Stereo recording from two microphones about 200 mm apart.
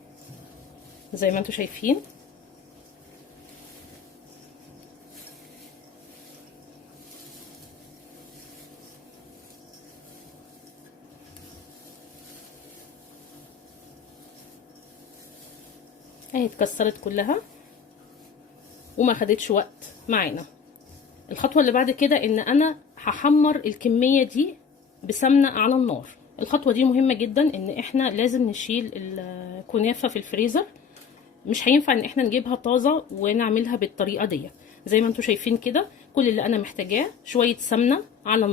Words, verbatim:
زي ما انتم شايفين. اهي اتكسرت كلها وما خدتش وقت معانا. الخطوه اللي بعد كده ان انا هحمر الكميه دي بسمنه على النار. الخطوه دي مهمه جدا، ان احنا لازم نشيل الكنافه في الفريزر، مش هينفع ان احنا نجيبها طازه ونعملها بالطريقه دي. زي ما انتم شايفين كده، كل اللي انا محتاجاه شويه سمنه على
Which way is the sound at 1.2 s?
40° left (ahead or behind).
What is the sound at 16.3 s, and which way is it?
Speech, 40° left (ahead or behind).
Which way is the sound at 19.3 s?
40° left (ahead or behind).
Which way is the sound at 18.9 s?
40° left (ahead or behind).